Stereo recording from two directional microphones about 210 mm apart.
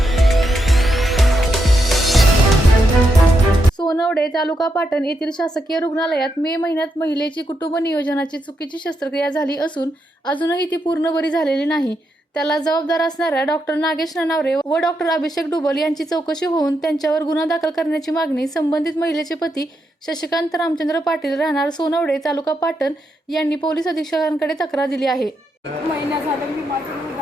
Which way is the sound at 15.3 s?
20° left (ahead or behind).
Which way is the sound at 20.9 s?
Centre (ahead or behind).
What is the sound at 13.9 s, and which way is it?
A woman's voice, centre (ahead or behind).